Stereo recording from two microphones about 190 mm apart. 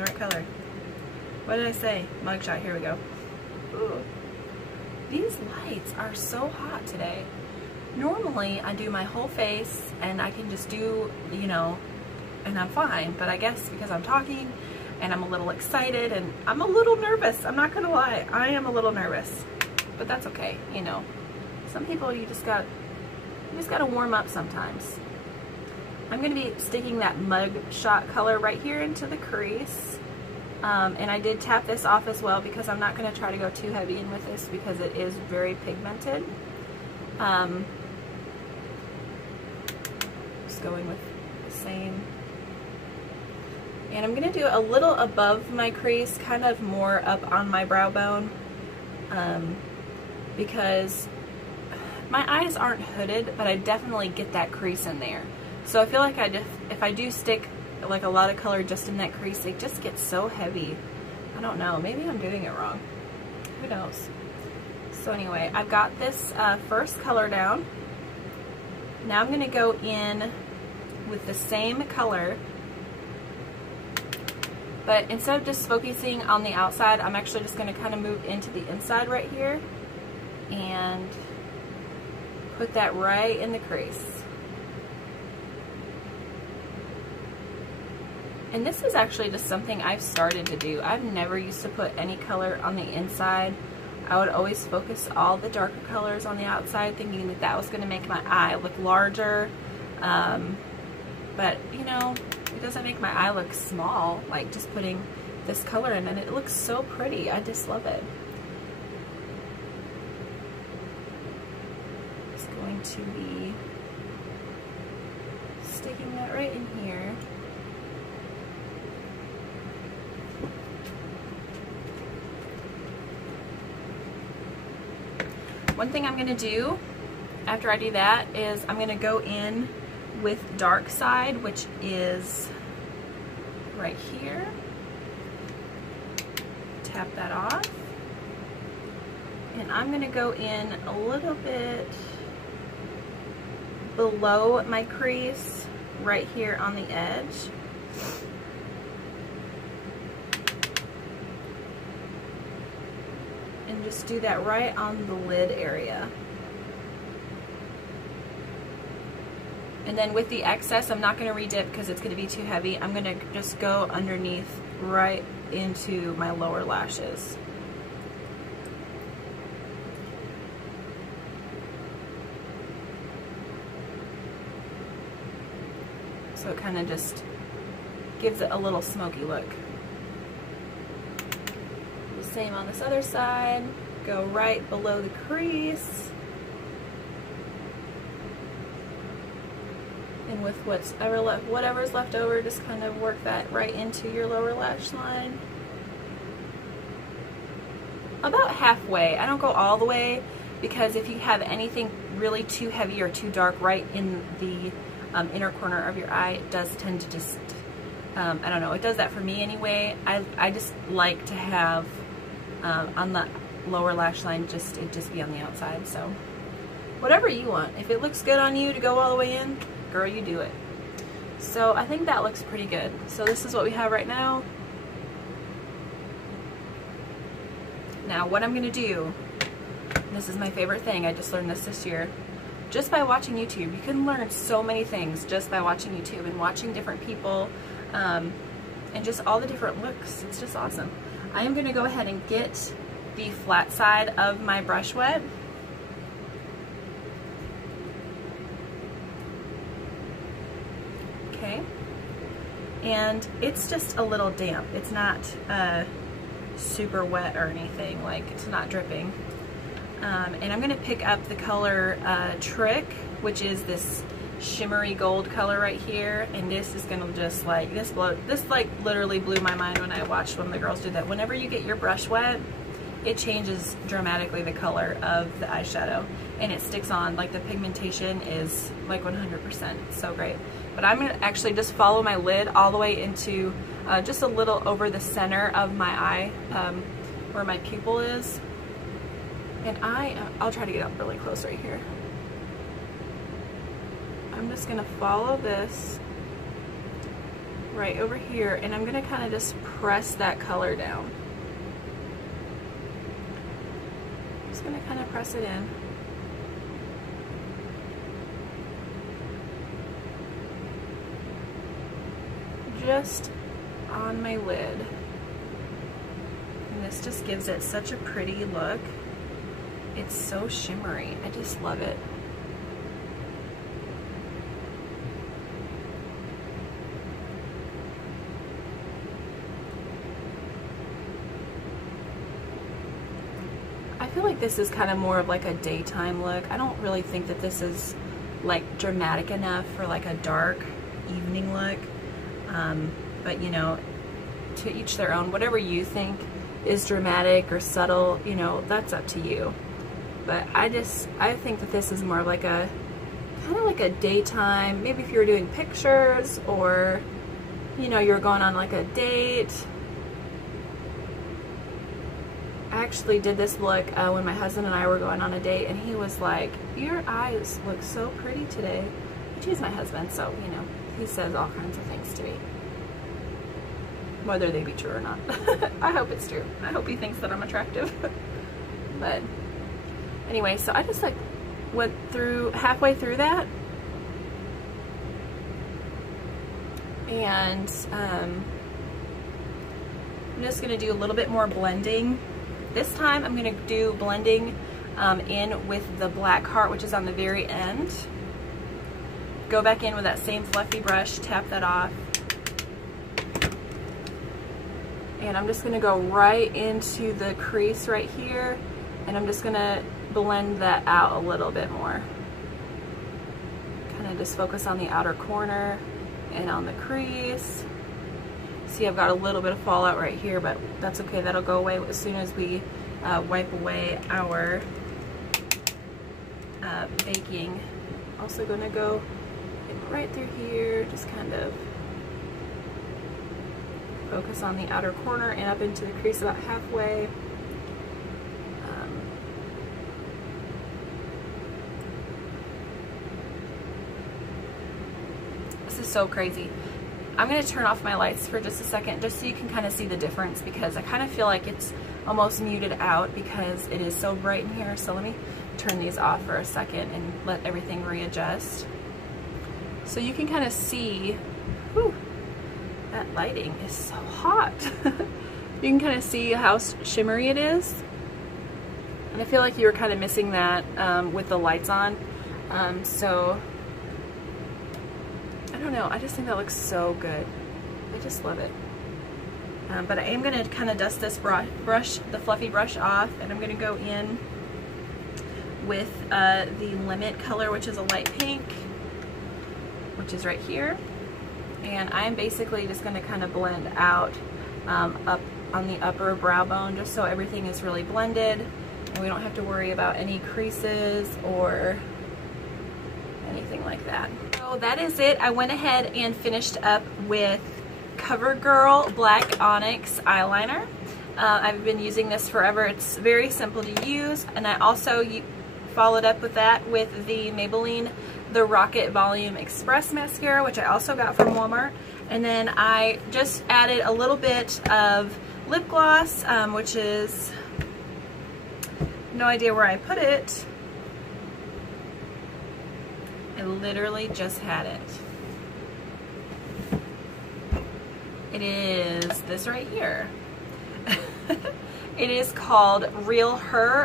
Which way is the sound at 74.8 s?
10° left (ahead or behind).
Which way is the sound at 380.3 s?
10° left (ahead or behind).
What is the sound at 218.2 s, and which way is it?
A woman's voice, 15° left (ahead or behind).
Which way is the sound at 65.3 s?
10° left (ahead or behind).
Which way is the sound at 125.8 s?
5° left (ahead or behind).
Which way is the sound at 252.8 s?
10° left (ahead or behind).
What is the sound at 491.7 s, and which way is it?
A woman's voice, 5° left (ahead or behind).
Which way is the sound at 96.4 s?
10° left (ahead or behind).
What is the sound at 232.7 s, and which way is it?
A woman's voice, 5° left (ahead or behind).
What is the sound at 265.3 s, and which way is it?
Speech, 5° left (ahead or behind).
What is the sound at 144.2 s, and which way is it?
A woman's voice, 10° left (ahead or behind).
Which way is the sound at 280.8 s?
5° left (ahead or behind).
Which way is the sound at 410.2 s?
10° left (ahead or behind).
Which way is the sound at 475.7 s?
5° left (ahead or behind).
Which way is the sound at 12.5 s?
10° left (ahead or behind).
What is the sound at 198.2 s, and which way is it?
Speech, 10° left (ahead or behind).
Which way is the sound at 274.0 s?
10° left (ahead or behind).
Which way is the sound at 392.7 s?
5° left (ahead or behind).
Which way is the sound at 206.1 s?
10° left (ahead or behind).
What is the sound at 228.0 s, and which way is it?
A woman's voice, 5° left (ahead or behind).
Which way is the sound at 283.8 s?
10° left (ahead or behind).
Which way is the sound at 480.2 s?
5° left (ahead or behind).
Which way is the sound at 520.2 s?
10° left (ahead or behind).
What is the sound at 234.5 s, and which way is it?
A woman's voice, 10° left (ahead or behind).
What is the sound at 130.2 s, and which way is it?
A woman's voice, 5° left (ahead or behind).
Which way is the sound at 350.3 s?
10° left (ahead or behind).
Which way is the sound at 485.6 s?
Centre (ahead or behind).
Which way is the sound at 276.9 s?
5° left (ahead or behind).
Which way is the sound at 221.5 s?
5° left (ahead or behind).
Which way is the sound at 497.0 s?
10° left (ahead or behind).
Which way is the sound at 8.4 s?
10° left (ahead or behind).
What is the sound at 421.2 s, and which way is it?
Speech, 10° left (ahead or behind).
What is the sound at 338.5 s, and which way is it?
Speech, 5° left (ahead or behind).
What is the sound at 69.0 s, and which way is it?
A woman's voice, 10° left (ahead or behind).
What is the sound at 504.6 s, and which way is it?
A woman's voice, 5° left (ahead or behind).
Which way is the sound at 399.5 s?
10° left (ahead or behind).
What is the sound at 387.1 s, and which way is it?
Speech, 15° left (ahead or behind).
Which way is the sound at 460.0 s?
5° left (ahead or behind).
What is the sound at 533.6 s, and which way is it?
A woman's voice, 5° right (ahead or behind).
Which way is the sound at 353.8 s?
15° left (ahead or behind).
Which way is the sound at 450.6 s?
10° left (ahead or behind).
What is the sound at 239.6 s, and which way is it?
A woman's voice, 10° left (ahead or behind).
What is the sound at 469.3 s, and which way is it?
A woman's voice, 10° left (ahead or behind).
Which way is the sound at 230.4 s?
10° left (ahead or behind).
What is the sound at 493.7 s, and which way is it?
A woman's voice, 10° left (ahead or behind).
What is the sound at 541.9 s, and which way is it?
A woman's voice, 5° left (ahead or behind).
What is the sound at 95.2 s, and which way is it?
A woman's voice, 10° left (ahead or behind).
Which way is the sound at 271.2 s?
10° left (ahead or behind).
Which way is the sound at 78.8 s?
10° left (ahead or behind).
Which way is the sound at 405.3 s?
10° left (ahead or behind).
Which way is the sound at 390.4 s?
5° left (ahead or behind).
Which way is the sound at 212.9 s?
10° left (ahead or behind).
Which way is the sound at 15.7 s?
10° left (ahead or behind).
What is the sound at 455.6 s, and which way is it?
A woman's voice, 15° left (ahead or behind).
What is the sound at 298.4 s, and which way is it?
A woman's voice, 10° left (ahead or behind).